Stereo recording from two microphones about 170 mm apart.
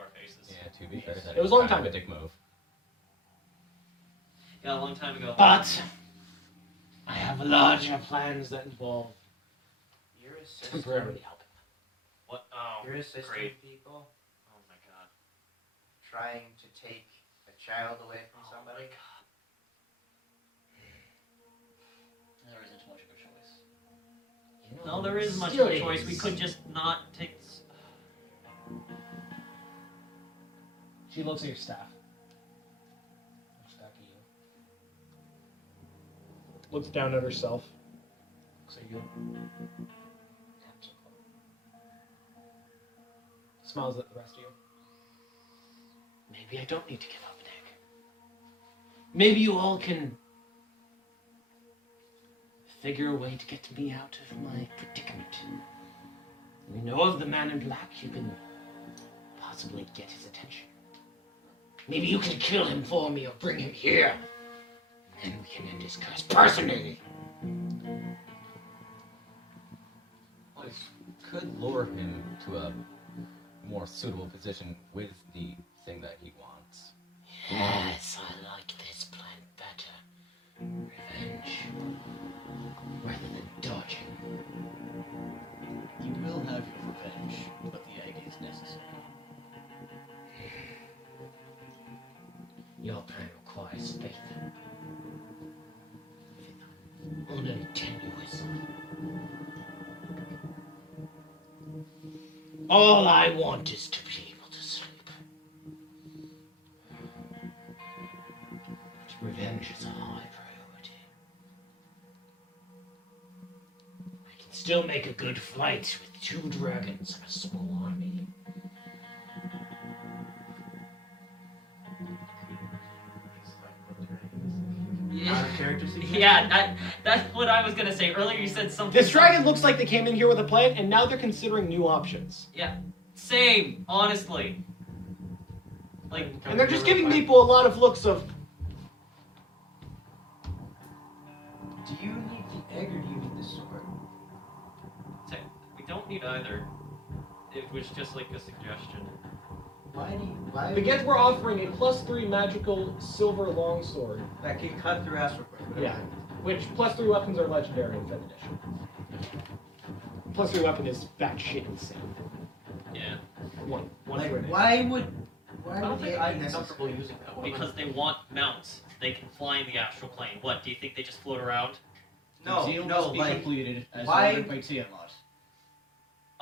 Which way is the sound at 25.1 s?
5° left (ahead or behind).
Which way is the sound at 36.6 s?
35° left (ahead or behind).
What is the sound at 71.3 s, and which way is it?
Speech, 20° right (ahead or behind).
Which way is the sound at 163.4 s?
25° left (ahead or behind).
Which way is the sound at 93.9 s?
25° left (ahead or behind).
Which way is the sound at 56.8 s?
45° left (ahead or behind).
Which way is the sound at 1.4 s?
35° left (ahead or behind).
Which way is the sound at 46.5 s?
50° left (ahead or behind).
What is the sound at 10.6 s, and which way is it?
Speech, 30° left (ahead or behind).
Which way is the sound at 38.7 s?
25° left (ahead or behind).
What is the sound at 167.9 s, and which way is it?
Speech, centre (ahead or behind).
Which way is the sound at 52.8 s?
45° left (ahead or behind).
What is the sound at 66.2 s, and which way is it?
Music, 40° left (ahead or behind).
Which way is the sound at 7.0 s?
40° left (ahead or behind).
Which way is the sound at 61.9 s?
40° left (ahead or behind).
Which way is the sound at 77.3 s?
40° left (ahead or behind).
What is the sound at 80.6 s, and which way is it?
Music, 30° left (ahead or behind).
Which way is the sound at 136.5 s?
40° left (ahead or behind).